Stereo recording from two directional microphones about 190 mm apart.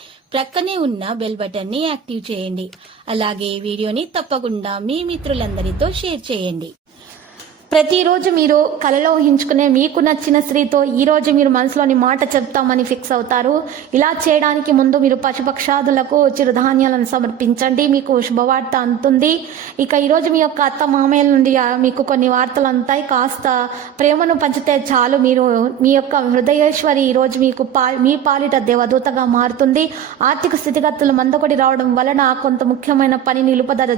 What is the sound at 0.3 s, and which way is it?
Speech, 30° right (ahead or behind).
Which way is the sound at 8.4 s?
45° right (ahead or behind).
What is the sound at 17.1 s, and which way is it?
A woman's voice, 45° right (ahead or behind).